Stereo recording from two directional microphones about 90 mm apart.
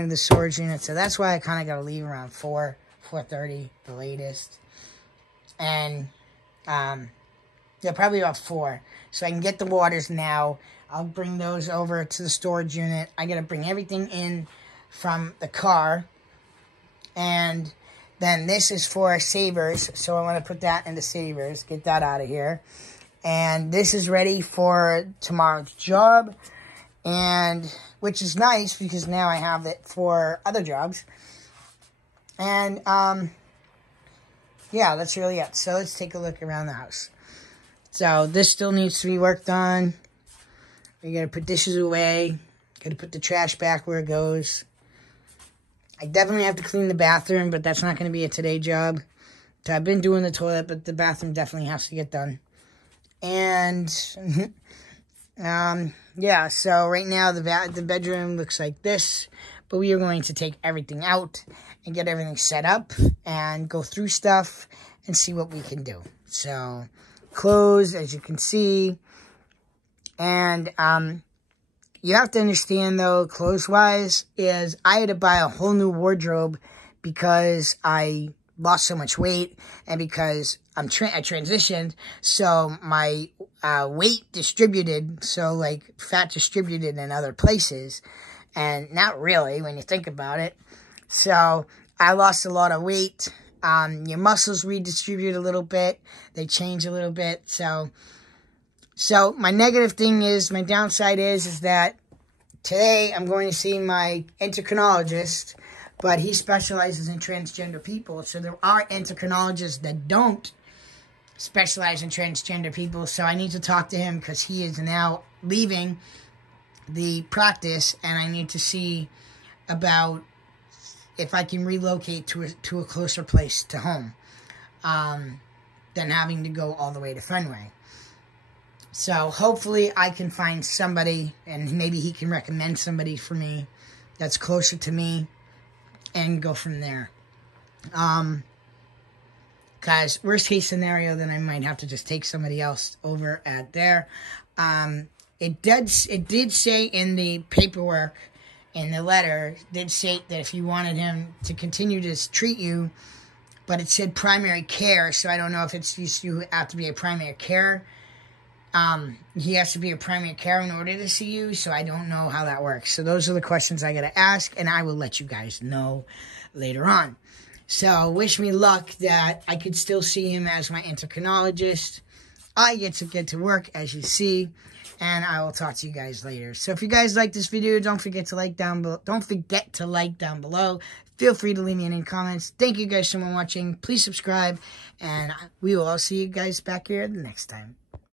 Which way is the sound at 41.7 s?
70° right (ahead or behind).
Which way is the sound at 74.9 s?
35° right (ahead or behind).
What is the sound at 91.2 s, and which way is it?
Speech, 25° right (ahead or behind).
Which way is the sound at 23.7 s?
30° right (ahead or behind).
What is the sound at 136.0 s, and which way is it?
Speech, 85° right.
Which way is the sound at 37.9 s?
65° right (ahead or behind).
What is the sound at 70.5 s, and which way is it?
Speech, 25° right (ahead or behind).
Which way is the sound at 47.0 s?
55° right (ahead or behind).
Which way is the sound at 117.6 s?
45° right (ahead or behind).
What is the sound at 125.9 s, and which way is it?
Speech, 55° right (ahead or behind).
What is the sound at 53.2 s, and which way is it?
Speech, 45° right (ahead or behind).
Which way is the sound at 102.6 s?
40° right (ahead or behind).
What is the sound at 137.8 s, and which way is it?
Speech, 50° right (ahead or behind).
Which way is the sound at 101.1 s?
35° right (ahead or behind).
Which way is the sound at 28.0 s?
35° right (ahead or behind).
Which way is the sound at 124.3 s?
45° right (ahead or behind).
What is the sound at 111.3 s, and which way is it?
Speech, 45° right (ahead or behind).